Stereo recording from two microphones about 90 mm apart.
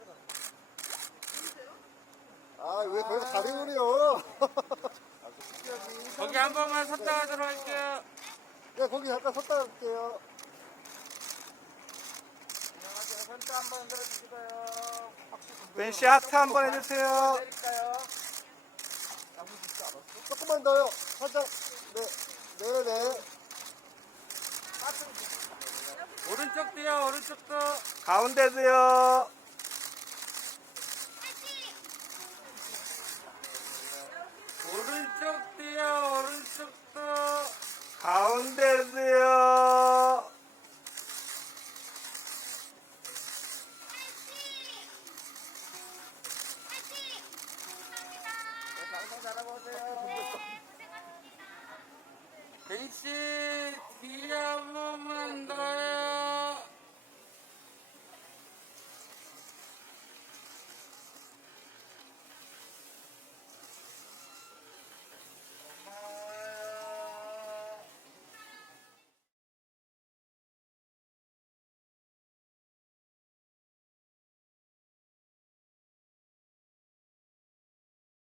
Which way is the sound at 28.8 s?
30° right (ahead or behind).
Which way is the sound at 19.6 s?
35° right (ahead or behind).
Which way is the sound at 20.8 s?
35° right (ahead or behind).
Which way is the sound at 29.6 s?
35° right (ahead or behind).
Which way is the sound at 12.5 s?
35° right (ahead or behind).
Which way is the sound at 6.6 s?
25° right (ahead or behind).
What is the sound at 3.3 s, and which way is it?
Speech, 35° left (ahead or behind).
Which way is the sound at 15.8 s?
Centre (ahead or behind).